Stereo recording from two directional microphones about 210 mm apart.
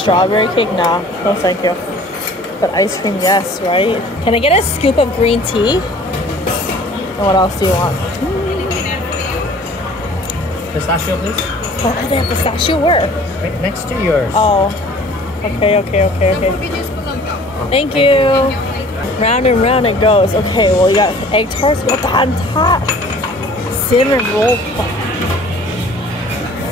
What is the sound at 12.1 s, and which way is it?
A woman's voice, 25° left (ahead or behind).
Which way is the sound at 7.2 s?
20° left (ahead or behind).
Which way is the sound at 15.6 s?
30° left (ahead or behind).